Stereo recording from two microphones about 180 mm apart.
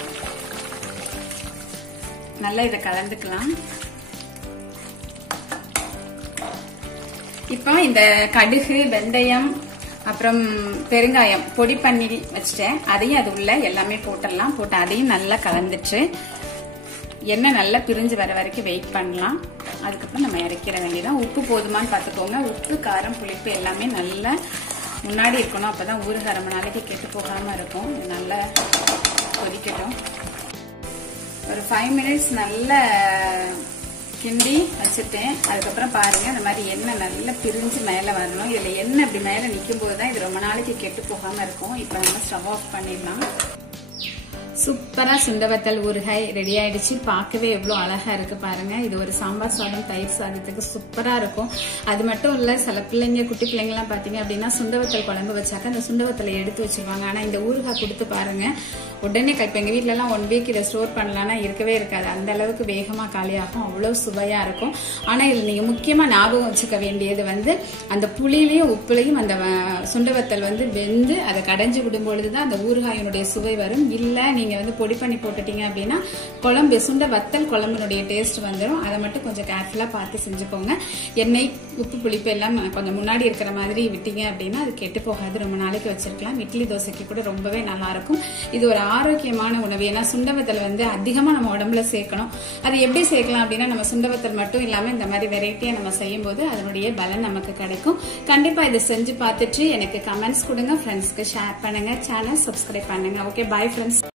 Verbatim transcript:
நல்லா இத கலந்துக்கலாம். இப்போ இந்த கடுகு, வெந்தயம், அப்புறம் பெருங்காயம் பொடி பண்ணி வச்சிட்டேன். அதையும் அது உள்ள எல்லாமே போட்டுடலாம். போட்டு அதையும் நல்லா கலந்துட்டு எண்ணெய் நல்லா பிரிஞ்சு வர வரைக்கும் வெயிட் பண்ணலாம். அதுக்கப்புறம் நம்ம இறக்கிற வேண்டியதான். உப்பு போதுமான்னு பாத்துக்கோங்க. உப்பு, காரம், புளிப்பு எல்லாமே நல்லா முன்னாடி இருக்கணும். அப்பதான் ஊறுகாய் ரொம்ப நாளைக்கு கெட்டு போகாம இருக்கும். நல்லா கொதிக்கட்டும். ஒரு ஃபைவ் மினிட்ஸ் நல்லா கிண்டி வச்சுட்டேன். அதுக்கப்புறம் பாருங்க, இந்த மாதிரி எண்ணெய் நல்லா பிரிஞ்சு மேல வரணும். இதுல எண்ணெய் அப்படி மேல நிக்கும் போதுதான் இது ரொம்ப நாளைக்கு கெட்டு போகாம இருக்கும். இப்ப நம்ம ஸ்டவ் ஆஃப் பண்ணிடலாம். சூப்பரா சுண்டவத்தல் ஊறுகாய் ரெடி ஆயிடுச்சு. பார்க்கவே எவ்வளவு அழகா இருக்கு பாருங்க. இது ஒரு சாம்பார் சாதம், தயிர் சாதத்துக்கு சூப்பரா இருக்கும். அது மட்டும் இல்ல, சில பிள்ளைங்க, குட்டி பிள்ளைங்க எல்லாம் பாத்தீங்க அப்படின்னா சுண்டவத்தல் குழம்பு வச்சாக்க அந்த சுண்டவத்தலை எடுத்து வச்சிருவாங்க. ஆனா இந்த ஊறுகாய் கொடுத்து பாருங்க, உடனே இப்ப எங்க வீட்டுல எல்லாம் ஒன் வீக் இதை ஸ்டோர் பண்ணலாம்னா இருக்கவே இருக்காது. அந்த அளவுக்கு வேகமா காலியாகும். அவ்வளவு சுவையா இருக்கும். ஆனா இதுல நீங்க முக்கியமா ஞாபகம் வச்சுக்க வேண்டியது வந்து அந்த புளியிலையும் உப்புலையும் அந்த சுண்டவத்தல் வந்து வெந்து அதை கடைஞ்சு விடும் பொழுதுதான் அந்த ஊறுகாயினுடைய சுவை வரும். இல்ல நீங்க வந்து பொடி பண்ணி போட்டுட்டீங்க அப்படின்னா குழம்பு, சுண்ட வத்தல் குழம்புனுடைய டேஸ்ட் வந்துடும். அதை மட்டும் கொஞ்சம் கேர்ஃபுல்லா பார்த்து செஞ்சுக்கோங்க. எண்ணெய், உப்பு, புளிப்பு எல்லாம் கொஞ்சம் முன்னாடி இருக்கிற மாதிரி விட்டீங்க அப்படின்னா அது கெட்டு போகாது. ரொம்ப நாளைக்கு வச்சிருக்கலாம். இட்லி, தோசைக்கு கூட ரொம்பவே நல்லா இருக்கும். இது ஒரு ஆரோக்கியமான உணவு. ஏன்னா சுண்டவத்தல் வந்து அதிகமா நம்ம உடம்புல சேர்க்கணும். அது எப்படி சேர்க்கலாம் அப்படின்னா, நம்ம சுண்டவத்தல் மட்டும் இல்லாம இந்த மாதிரி வெரைட்டியா நம்ம செய்யும் போது அதனுடைய பலன் நமக்கு கிடைக்கும். கண்டிப்பா இதை செஞ்சு பார்த்துட்டு எனக்கு கமெண்ட்ஸ் கொடுங்க. ஃப்ரெண்ட்ஸ்க்கு ஷேர் பண்ணுங்க. சேனல் சப்ஸ்கிரைப் பண்ணுங்க. Okay, bye friends.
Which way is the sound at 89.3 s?
40° left (ahead or behind).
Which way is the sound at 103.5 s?
35° left (ahead or behind).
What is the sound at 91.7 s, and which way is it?
A woman's voice, 45° left (ahead or behind).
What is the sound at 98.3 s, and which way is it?
A woman's voice, 35° left (ahead or behind).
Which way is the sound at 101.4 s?
35° left (ahead or behind).